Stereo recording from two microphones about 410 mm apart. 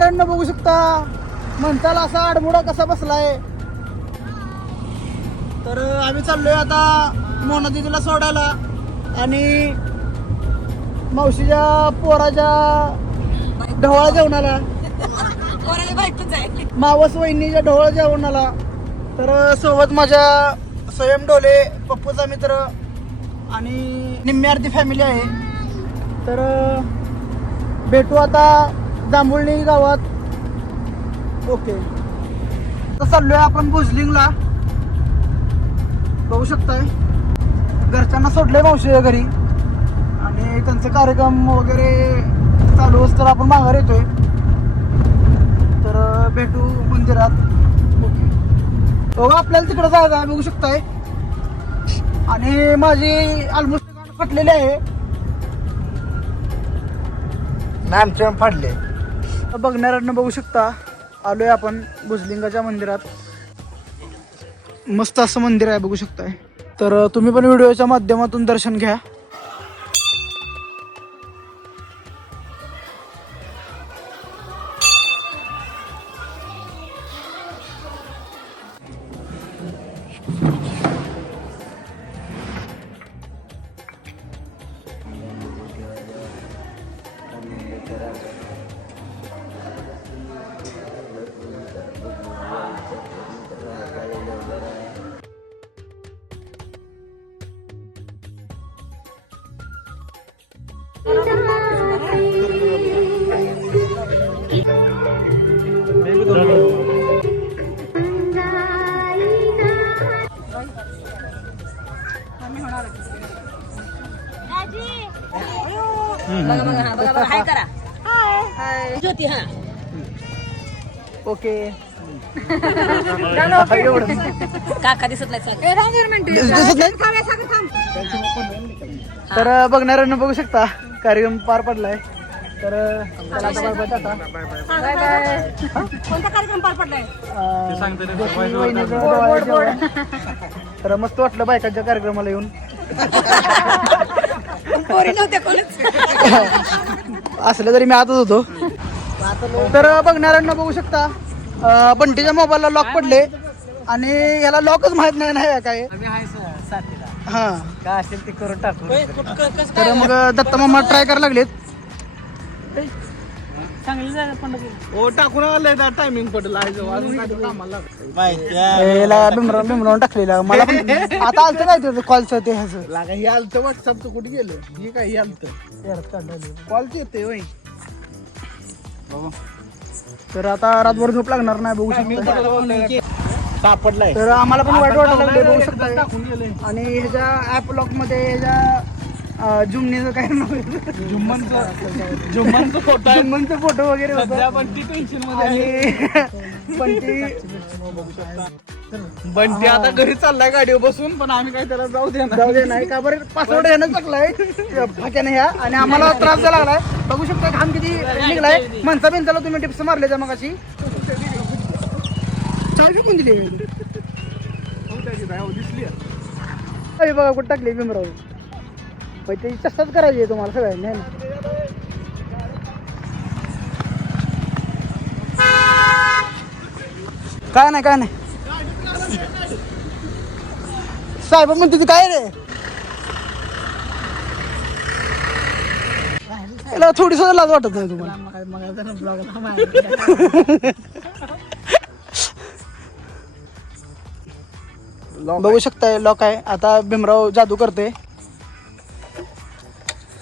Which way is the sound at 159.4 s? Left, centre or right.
Centre.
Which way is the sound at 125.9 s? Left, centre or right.
Right.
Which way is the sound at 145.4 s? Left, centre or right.
Centre.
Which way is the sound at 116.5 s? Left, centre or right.
Left.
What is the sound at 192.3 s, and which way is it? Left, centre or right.
A man's voice, centre.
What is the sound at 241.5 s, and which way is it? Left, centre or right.
Gasp, centre.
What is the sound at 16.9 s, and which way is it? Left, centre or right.
A man's voice, centre.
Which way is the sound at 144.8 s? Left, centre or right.
Centre.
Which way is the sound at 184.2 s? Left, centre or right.
Centre.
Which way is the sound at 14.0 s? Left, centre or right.
Centre.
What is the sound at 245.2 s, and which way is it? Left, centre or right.
Speech, centre.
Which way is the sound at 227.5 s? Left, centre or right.
Centre.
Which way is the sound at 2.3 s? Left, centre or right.
Centre.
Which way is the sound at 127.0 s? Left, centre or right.
Right.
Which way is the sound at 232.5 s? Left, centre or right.
Left.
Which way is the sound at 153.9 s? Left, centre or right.
Centre.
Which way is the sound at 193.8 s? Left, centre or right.
Centre.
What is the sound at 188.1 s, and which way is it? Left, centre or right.
A man's voice, left.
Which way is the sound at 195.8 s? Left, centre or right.
Centre.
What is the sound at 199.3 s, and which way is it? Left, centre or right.
A man's voice, centre.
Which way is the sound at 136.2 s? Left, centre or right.
Centre.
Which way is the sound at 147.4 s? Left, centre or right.
Centre.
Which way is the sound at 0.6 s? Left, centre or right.
Centre.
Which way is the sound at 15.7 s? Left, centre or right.
Centre.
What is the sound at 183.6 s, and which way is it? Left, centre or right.
Speech, centre.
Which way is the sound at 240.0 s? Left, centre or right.
Centre.